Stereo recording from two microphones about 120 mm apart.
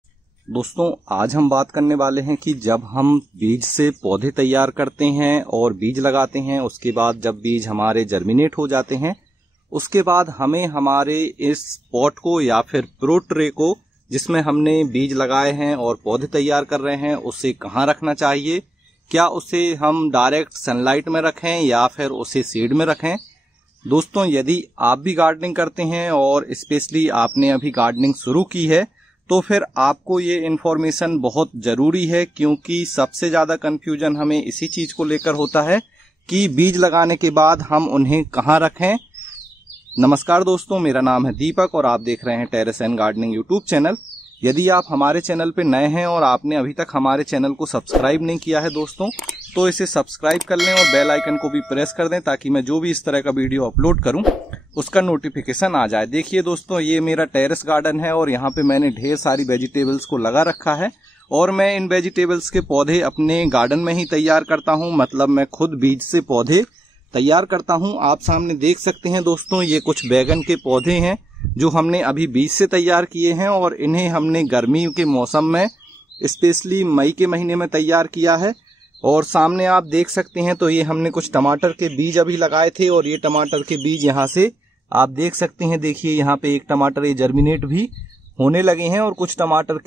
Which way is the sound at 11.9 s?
5° right (ahead or behind).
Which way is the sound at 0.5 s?
10° right (ahead or behind).